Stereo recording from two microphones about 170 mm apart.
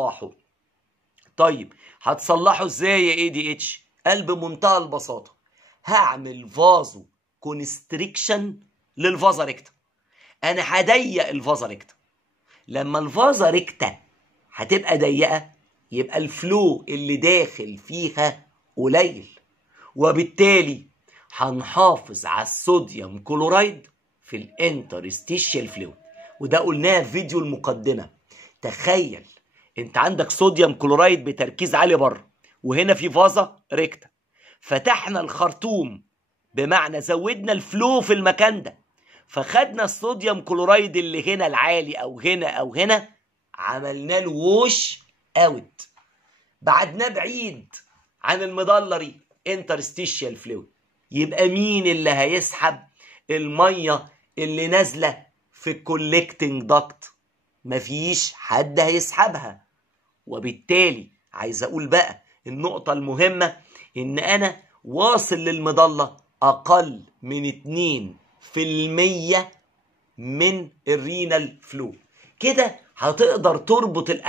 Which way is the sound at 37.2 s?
5° right (ahead or behind).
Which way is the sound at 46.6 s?
20° right (ahead or behind).